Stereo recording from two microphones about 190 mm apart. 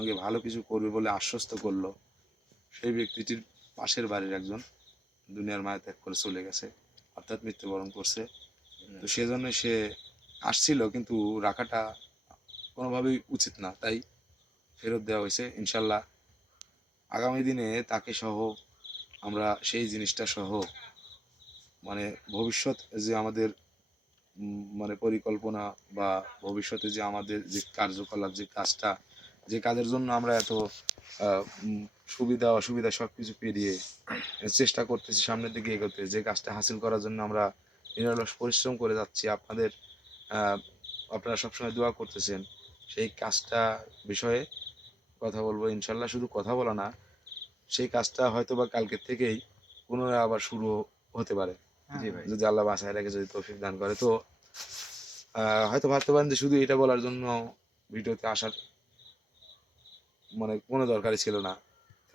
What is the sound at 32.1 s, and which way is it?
Speech, 5° right (ahead or behind).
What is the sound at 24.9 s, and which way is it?
Speech, 5° right (ahead or behind).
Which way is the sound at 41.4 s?
5° right (ahead or behind).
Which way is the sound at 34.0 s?
10° left (ahead or behind).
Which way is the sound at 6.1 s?
25° right (ahead or behind).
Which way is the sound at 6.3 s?
5° right (ahead or behind).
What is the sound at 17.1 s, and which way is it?
Speech, 5° right (ahead or behind).